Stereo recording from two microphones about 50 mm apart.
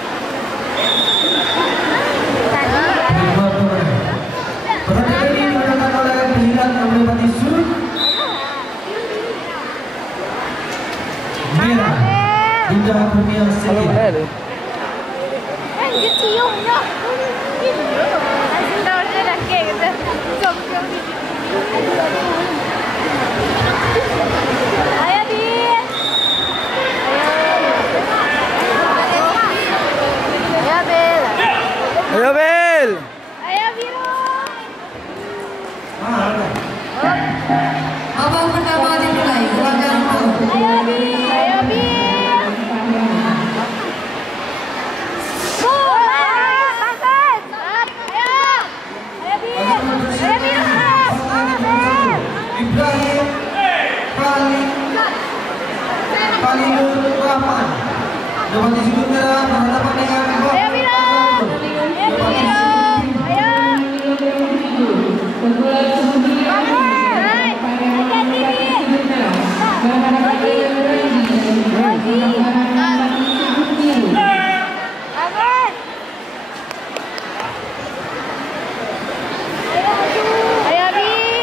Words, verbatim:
Dinda Kurniasih. Eh, dia cium nak. Tahu dia dah kek kata. Jom jom ni. Ayo Din. Ayo Bel. Ayo Bel. Ayo Biru. Abang pertama dimulai. Keluarga Ayo Din. Ayo Bin. Dapat disebut merah berhadapan dengan Ayo Biro. Ayo Biro. Ayo.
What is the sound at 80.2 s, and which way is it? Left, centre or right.
Vehicle, centre.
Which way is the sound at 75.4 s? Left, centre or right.
Centre.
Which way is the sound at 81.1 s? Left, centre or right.
Left.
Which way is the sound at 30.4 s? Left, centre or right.
Centre.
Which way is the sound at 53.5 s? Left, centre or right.
Centre.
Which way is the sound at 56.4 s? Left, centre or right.
Centre.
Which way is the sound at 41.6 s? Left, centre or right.
Left.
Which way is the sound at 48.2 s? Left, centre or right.
Left.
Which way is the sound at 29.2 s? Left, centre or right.
Centre.